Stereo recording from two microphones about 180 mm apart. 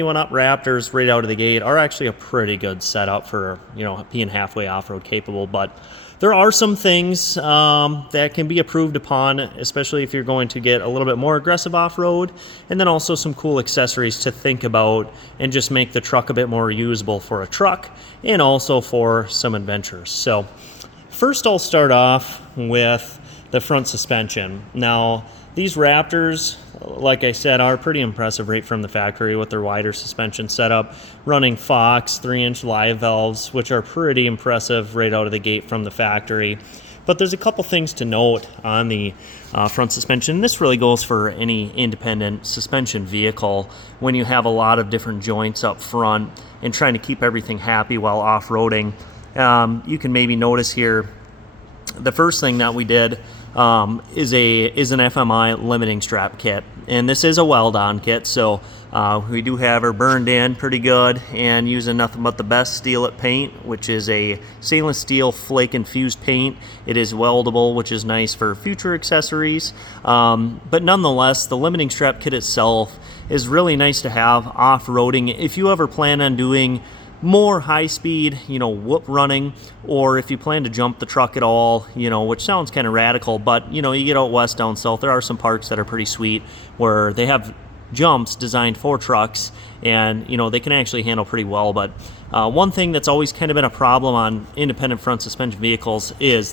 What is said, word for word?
Up Raptors right out of the gate are actually a pretty good setup for, you know, being halfway off-road capable, but there are some things um, that can be improved upon, especially if you're going to get a little bit more aggressive off-road, and then also some cool accessories to think about and just make the truck a bit more usable for a truck and also for some adventures. So first I'll start off with the front suspension. Now, these Raptors, like I said, are pretty impressive right from the factory with their wider suspension setup, running Fox three inch live valves, which are pretty impressive right out of the gate from the factory. But there's a couple things to note on the uh, front suspension. This really goes for any independent suspension vehicle. When you have a lot of different joints up front and trying to keep everything happy while off-roading, um, you can maybe notice here, the first thing that we did um, is a is an F M I limiting strap kit, and this is a weld-on kit, so uh, we do have her burned in pretty good and using nothing but the best Steel It paint, which is a stainless steel flake infused paint. It is weldable, which is nice for future accessories, um, but nonetheless, the limiting strap kit itself is really nice to have off-roading. If you ever plan on doing more high speed, you know, whoop running, or if you plan to jump the truck at all, you know, which sounds kind of radical, but, you know, you get out west, down south, there are some parks that are pretty sweet where they have jumps designed for trucks, and, you know, they can actually handle pretty well. But uh, one thing that's always kind of been a problem on independent front suspension vehicles is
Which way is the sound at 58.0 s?
25° left (ahead or behind).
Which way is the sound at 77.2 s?
25° left (ahead or behind).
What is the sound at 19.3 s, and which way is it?
Speech, 30° left (ahead or behind).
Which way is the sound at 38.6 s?
45° left (ahead or behind).